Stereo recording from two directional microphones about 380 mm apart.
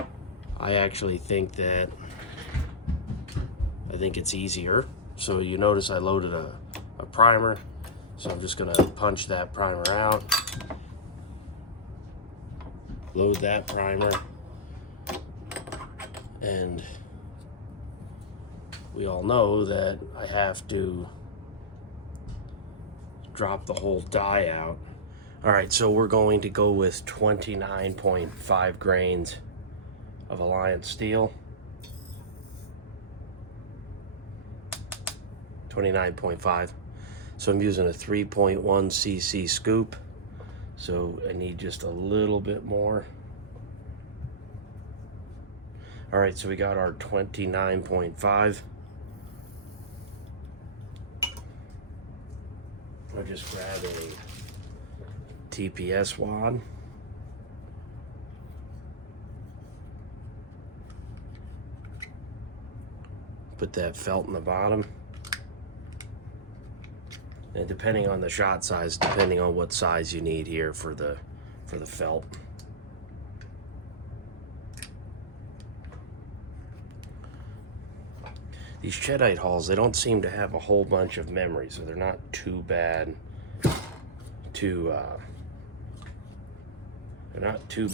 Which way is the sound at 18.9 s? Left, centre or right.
Centre.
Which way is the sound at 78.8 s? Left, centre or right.
Right.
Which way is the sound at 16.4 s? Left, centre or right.
Left.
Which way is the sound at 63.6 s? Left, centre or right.
Right.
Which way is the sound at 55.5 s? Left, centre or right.
Right.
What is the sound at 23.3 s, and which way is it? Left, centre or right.
Speech, centre.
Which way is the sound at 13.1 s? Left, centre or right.
Centre.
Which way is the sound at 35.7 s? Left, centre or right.
Right.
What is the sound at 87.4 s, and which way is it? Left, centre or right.
Speech, right.